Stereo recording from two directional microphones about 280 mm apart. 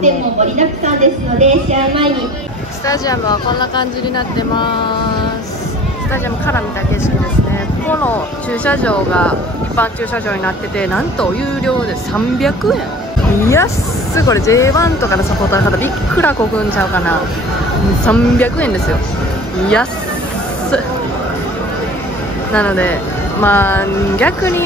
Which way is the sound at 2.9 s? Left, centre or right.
Centre.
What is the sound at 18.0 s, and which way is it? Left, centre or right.
Speech, centre.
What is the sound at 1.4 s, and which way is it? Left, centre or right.
Speech, right.